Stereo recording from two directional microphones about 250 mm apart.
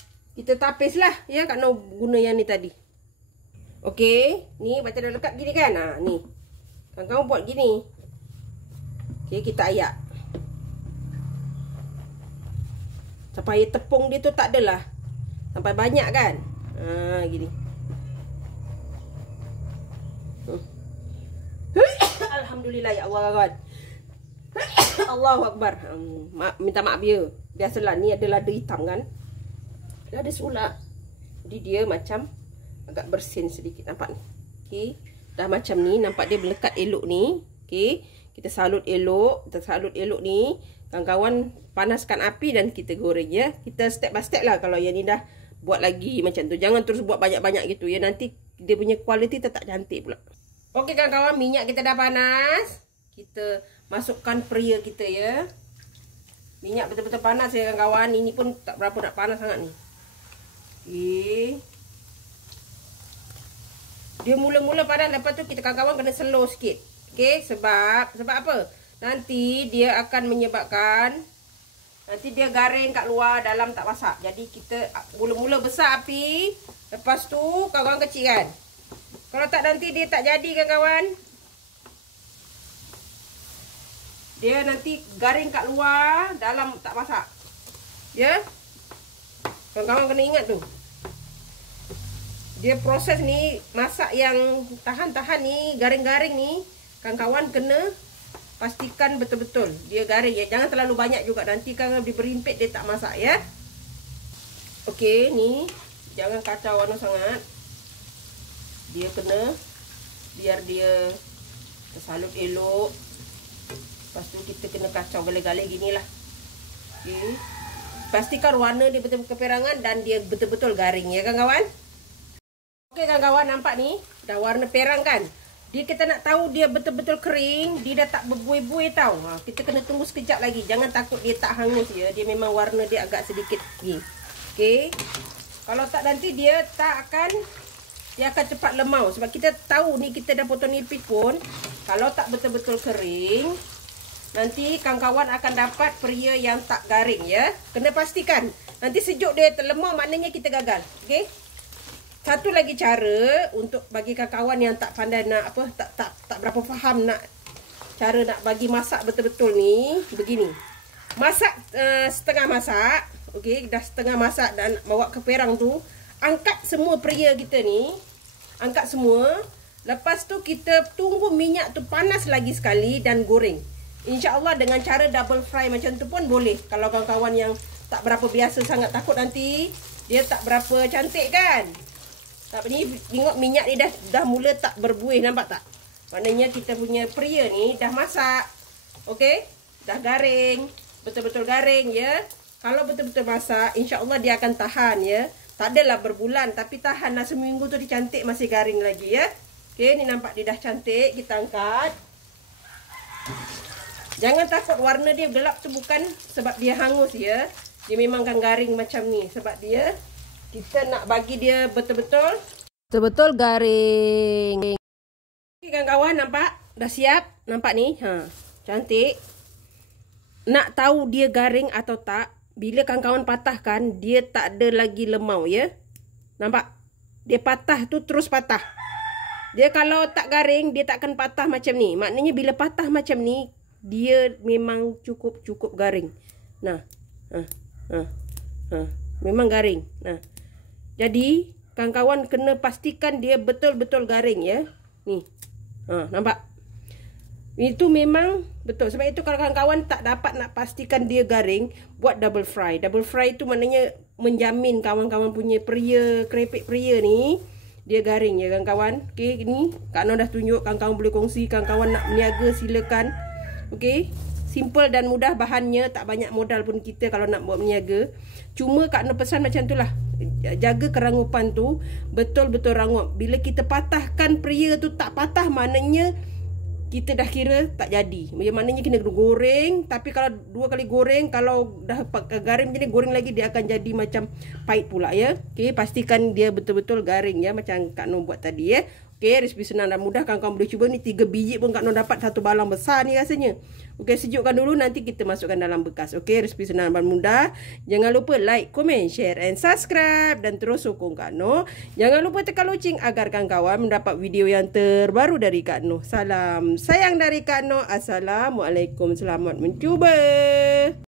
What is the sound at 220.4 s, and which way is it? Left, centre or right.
A woman's voice, right.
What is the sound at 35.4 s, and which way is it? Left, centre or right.
Speech, right.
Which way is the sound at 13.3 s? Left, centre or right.
Right.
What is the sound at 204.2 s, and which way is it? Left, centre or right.
Speech, right.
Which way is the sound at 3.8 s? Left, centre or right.
Right.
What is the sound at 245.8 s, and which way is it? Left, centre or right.
A woman's voice, right.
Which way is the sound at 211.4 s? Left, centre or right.
Right.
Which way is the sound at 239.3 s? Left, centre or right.
Right.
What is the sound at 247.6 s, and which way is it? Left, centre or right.
A woman's voice, right.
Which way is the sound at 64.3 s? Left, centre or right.
Right.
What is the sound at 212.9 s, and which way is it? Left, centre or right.
Speech, centre.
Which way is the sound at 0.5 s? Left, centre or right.
Right.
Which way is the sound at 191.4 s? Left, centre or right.
Right.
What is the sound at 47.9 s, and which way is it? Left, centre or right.
Speech, right.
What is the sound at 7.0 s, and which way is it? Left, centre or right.
A woman's voice, right.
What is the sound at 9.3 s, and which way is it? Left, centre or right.
A woman's voice, right.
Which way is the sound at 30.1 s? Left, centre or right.
Right.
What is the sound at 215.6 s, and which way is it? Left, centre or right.
A woman's voice, right.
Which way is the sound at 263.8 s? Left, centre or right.
Right.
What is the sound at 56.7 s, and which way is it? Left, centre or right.
Speech, right.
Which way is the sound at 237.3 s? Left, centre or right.
Right.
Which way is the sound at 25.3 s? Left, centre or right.
Right.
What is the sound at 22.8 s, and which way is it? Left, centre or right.
A woman's voice, right.